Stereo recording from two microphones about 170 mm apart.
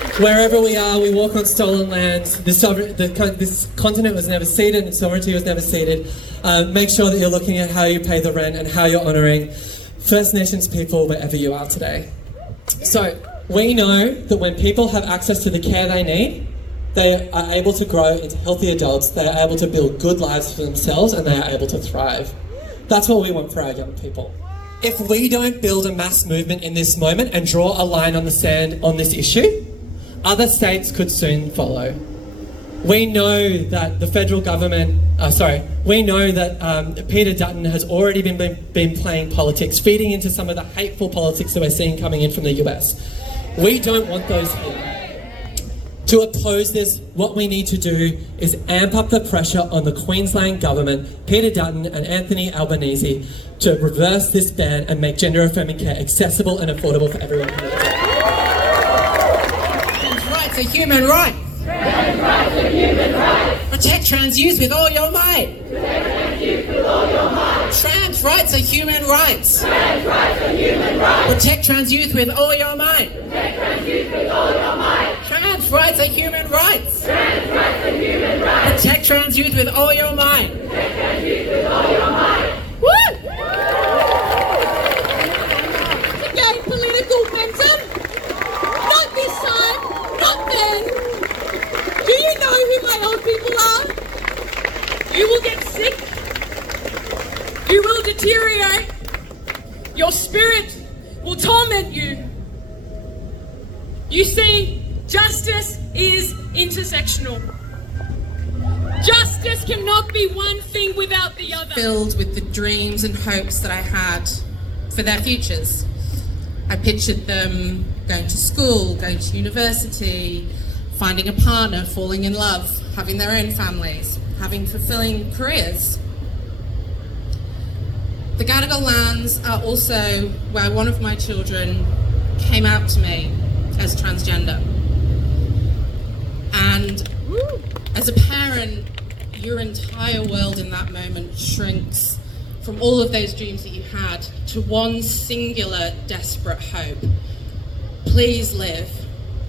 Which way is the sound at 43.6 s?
30° left (ahead or behind).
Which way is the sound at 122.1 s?
25° left (ahead or behind).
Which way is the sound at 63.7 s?
15° left (ahead or behind).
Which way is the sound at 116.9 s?
25° left (ahead or behind).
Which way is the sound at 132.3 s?
Centre (ahead or behind).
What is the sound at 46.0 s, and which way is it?
A man's voice, 30° left (ahead or behind).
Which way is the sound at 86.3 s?
30° left (ahead or behind).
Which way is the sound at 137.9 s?
25° left (ahead or behind).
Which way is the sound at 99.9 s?
25° left (ahead or behind).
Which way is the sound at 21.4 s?
35° left (ahead or behind).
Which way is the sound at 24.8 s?
20° left (ahead or behind).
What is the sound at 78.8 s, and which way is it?
A man's voice, 20° left (ahead or behind).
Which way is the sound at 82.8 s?
25° left (ahead or behind).